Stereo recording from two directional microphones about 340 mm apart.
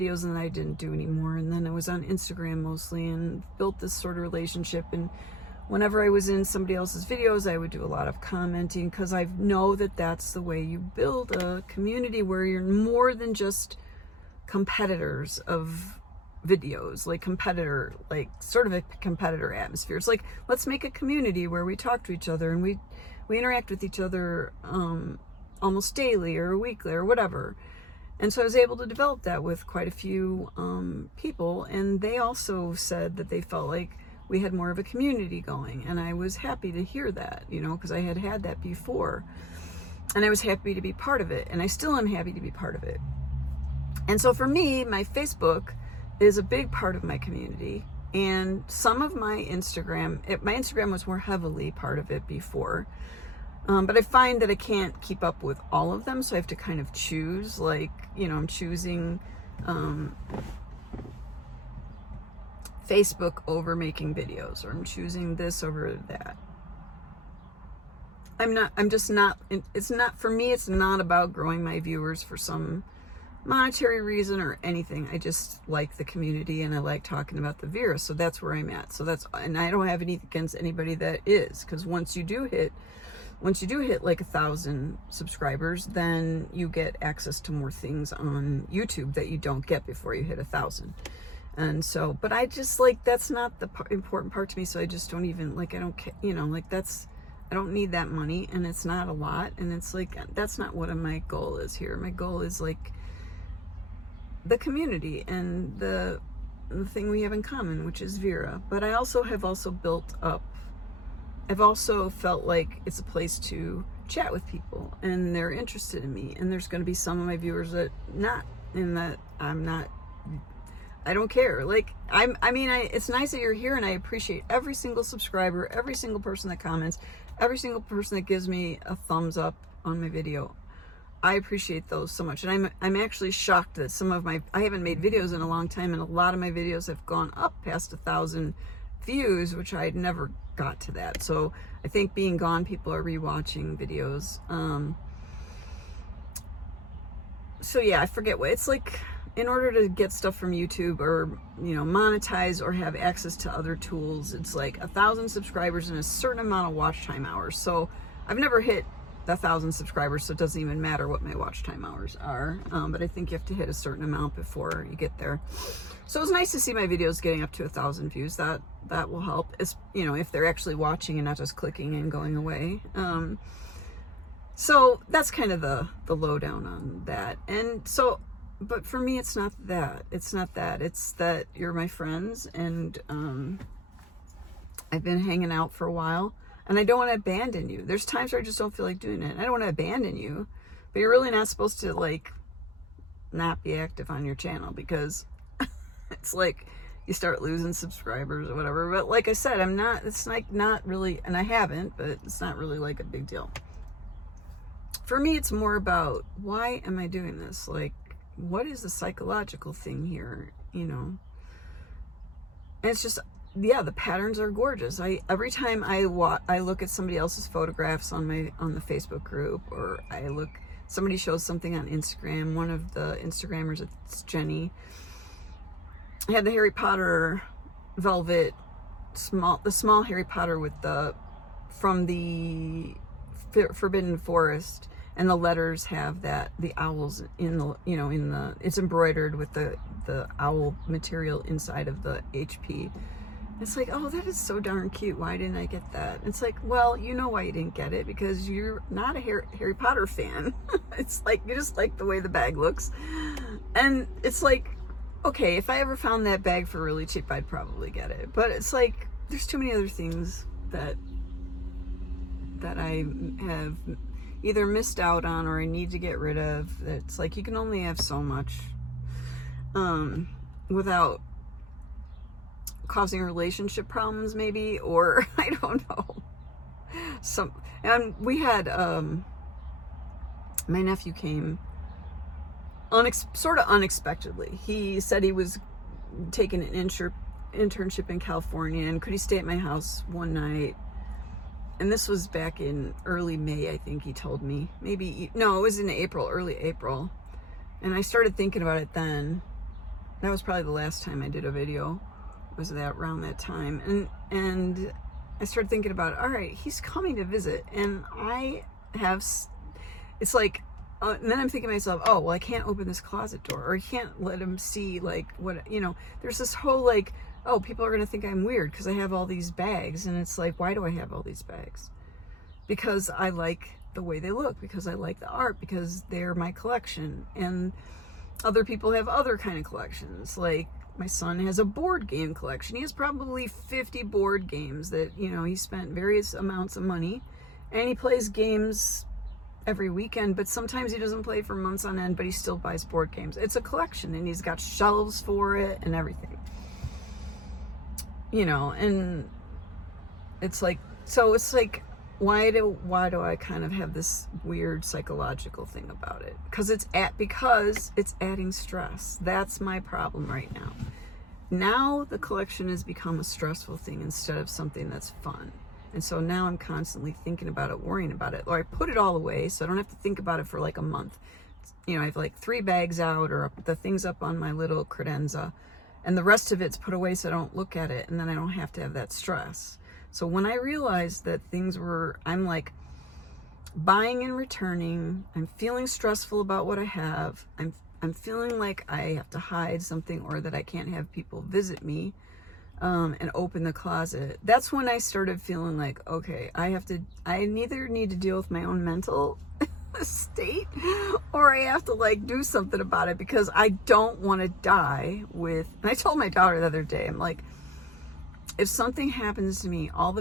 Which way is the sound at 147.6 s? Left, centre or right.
Centre.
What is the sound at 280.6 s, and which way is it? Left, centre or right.
Speech, centre.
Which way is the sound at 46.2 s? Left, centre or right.
Centre.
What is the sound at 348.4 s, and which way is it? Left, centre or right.
Speech, centre.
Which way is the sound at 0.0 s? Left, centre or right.
Centre.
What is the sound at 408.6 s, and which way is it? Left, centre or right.
Speech, centre.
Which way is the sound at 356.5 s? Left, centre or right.
Centre.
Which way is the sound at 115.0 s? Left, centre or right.
Centre.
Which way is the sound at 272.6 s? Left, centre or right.
Centre.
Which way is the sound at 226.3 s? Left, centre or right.
Centre.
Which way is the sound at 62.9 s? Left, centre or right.
Centre.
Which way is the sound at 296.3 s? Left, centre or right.
Centre.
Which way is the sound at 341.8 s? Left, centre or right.
Centre.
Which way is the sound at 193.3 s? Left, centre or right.
Centre.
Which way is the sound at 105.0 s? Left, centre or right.
Left.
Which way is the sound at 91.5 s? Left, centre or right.
Centre.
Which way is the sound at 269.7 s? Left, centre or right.
Centre.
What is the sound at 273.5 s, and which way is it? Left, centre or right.
Speech, centre.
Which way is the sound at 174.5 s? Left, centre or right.
Centre.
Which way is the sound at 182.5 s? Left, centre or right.
Centre.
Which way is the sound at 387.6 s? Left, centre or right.
Centre.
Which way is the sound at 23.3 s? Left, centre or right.
Centre.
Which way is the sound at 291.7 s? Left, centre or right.
Centre.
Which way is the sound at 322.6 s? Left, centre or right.
Centre.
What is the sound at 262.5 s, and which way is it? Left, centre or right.
Speech, centre.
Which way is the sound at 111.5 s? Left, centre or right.
Centre.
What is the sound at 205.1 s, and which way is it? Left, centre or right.
Speech, centre.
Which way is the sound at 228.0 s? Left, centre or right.
Centre.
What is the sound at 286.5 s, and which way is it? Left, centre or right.
Speech, centre.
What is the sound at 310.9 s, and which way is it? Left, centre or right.
Speech, centre.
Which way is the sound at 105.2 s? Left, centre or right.
Centre.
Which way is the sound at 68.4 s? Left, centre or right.
Centre.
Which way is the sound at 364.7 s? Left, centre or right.
Centre.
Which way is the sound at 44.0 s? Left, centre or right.
Centre.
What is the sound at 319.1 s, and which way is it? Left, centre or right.
Speech, centre.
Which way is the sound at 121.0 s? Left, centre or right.
Centre.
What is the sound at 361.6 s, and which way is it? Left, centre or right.
Speech, centre.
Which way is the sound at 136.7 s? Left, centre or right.
Centre.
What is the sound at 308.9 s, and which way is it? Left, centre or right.
Speech, centre.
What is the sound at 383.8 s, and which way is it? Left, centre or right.
Speech, centre.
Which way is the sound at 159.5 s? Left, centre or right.
Centre.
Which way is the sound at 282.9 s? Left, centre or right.
Centre.